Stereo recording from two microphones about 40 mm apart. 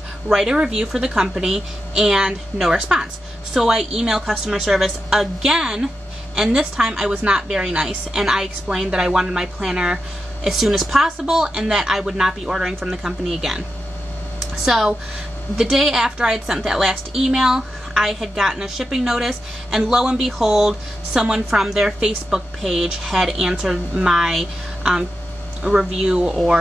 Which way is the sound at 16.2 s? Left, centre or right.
Centre.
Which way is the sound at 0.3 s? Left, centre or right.
Centre.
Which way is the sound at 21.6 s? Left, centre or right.
Centre.